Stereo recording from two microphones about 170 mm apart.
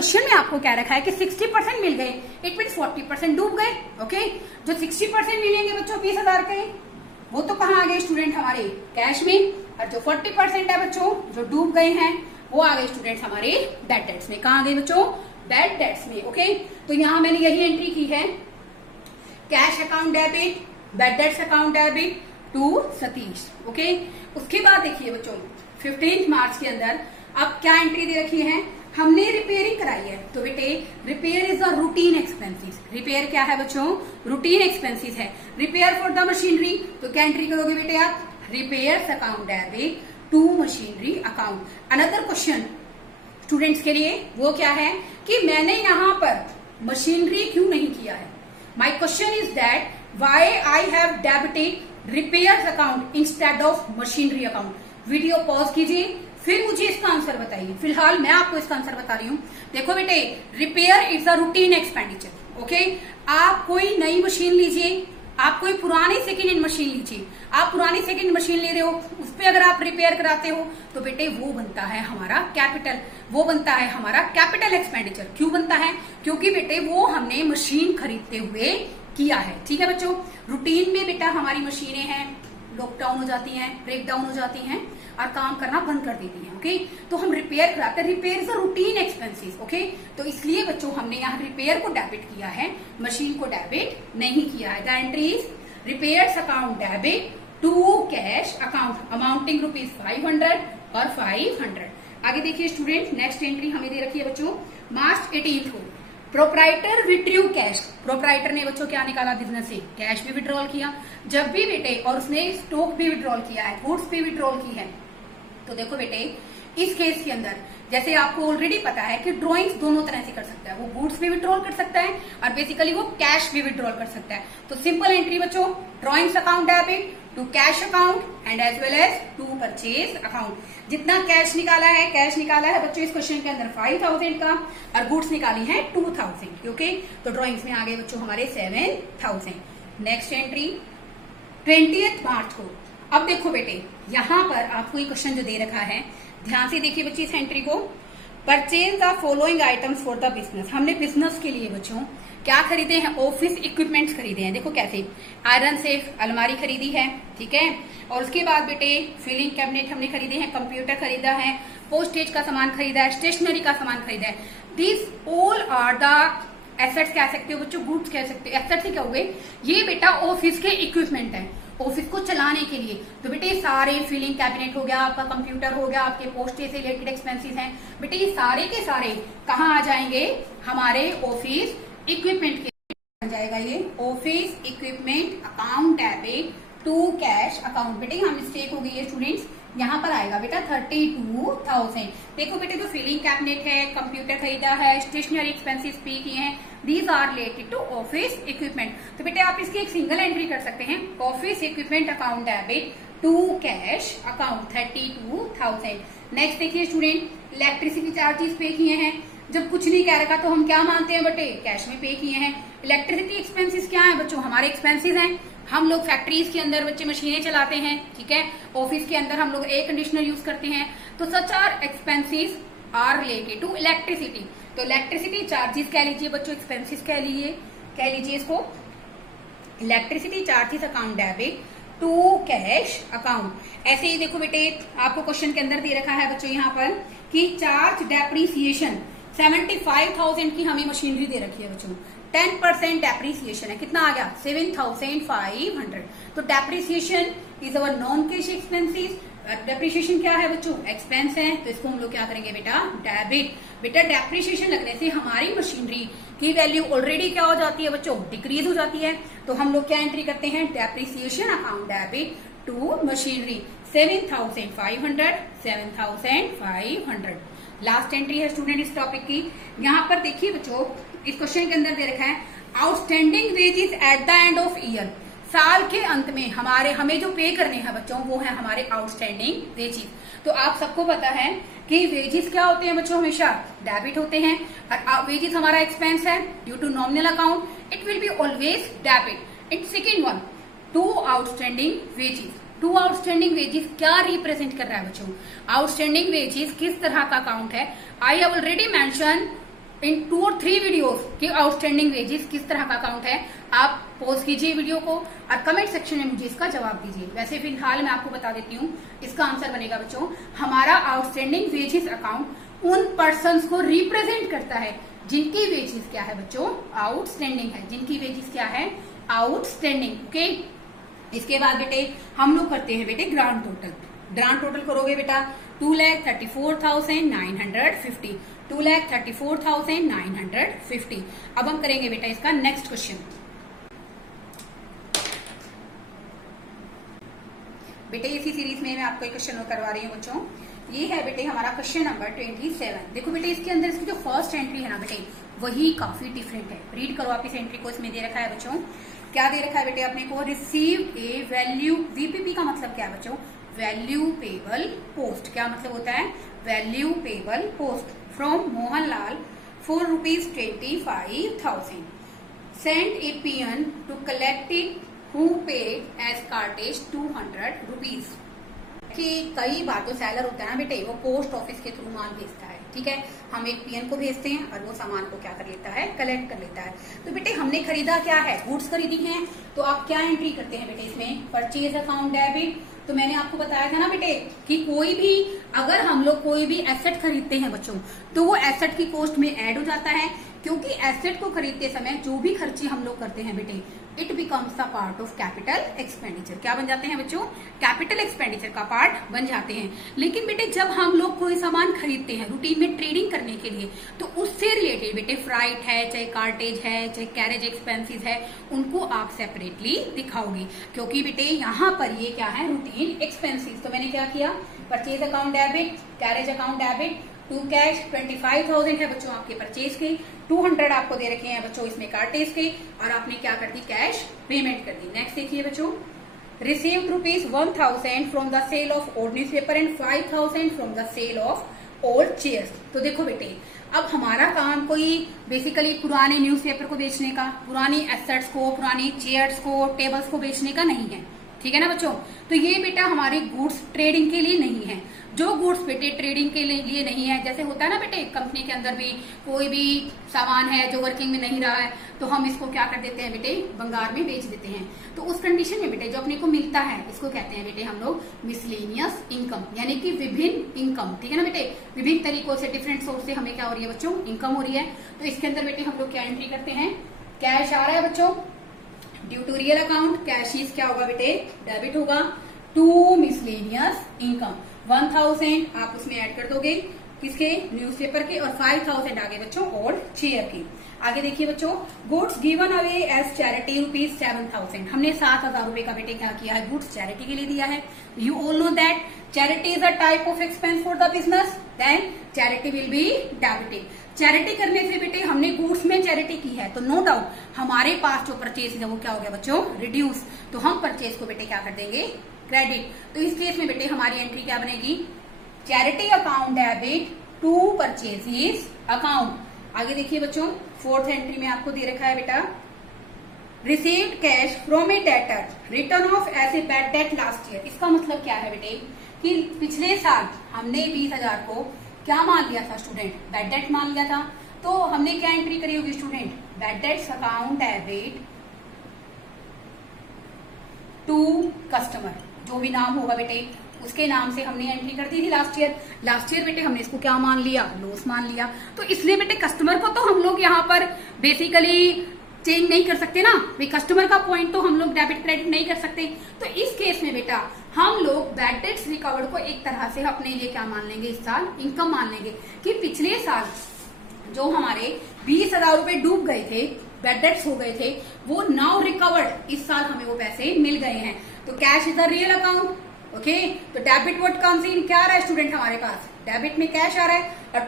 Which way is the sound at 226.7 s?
15° left (ahead or behind).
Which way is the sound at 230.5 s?
40° left (ahead or behind).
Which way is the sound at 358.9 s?
Centre (ahead or behind).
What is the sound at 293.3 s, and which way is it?
A woman's voice, 10° left (ahead or behind).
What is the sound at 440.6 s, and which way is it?
A woman's voice, 5° left (ahead or behind).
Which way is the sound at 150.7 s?
35° left (ahead or behind).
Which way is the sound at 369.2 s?
5° left (ahead or behind).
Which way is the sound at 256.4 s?
15° left (ahead or behind).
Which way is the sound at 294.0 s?
Centre (ahead or behind).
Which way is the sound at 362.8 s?
20° right (ahead or behind).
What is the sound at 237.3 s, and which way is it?
A woman's voice, 55° left (ahead or behind).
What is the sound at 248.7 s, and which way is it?
A woman's voice, 35° left (ahead or behind).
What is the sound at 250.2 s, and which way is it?
A woman's voice, 40° left (ahead or behind).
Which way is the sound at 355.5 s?
Centre (ahead or behind).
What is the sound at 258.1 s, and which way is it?
A woman's voice, 10° left (ahead or behind).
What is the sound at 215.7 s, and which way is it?
A woman's voice, centre (ahead or behind).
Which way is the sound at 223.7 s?
5° left (ahead or behind).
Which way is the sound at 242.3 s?
Centre (ahead or behind).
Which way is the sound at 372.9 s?
5° left (ahead or behind).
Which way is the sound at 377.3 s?
Centre (ahead or behind).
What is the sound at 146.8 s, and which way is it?
A woman's voice, 45° left (ahead or behind).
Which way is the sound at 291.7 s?
10° left (ahead or behind).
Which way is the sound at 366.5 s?
Centre (ahead or behind).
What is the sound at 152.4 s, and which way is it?
A woman's voice, 10° left (ahead or behind).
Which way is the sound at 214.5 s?
15° left (ahead or behind).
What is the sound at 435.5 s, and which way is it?
A woman's voice, 15° left (ahead or behind).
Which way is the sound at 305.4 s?
10° right (ahead or behind).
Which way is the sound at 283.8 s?
10° left (ahead or behind).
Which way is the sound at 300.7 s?
5° left (ahead or behind).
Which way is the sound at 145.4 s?
65° left (ahead or behind).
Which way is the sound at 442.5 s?
5° left (ahead or behind).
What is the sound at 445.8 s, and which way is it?
A woman's voice, 5° left (ahead or behind).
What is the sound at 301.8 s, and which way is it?
A woman's voice, 10° right (ahead or behind).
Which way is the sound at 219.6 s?
10° left (ahead or behind).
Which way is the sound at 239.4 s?
40° left (ahead or behind).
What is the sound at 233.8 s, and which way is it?
A woman's voice, 40° left (ahead or behind).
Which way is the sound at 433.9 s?
55° left (ahead or behind).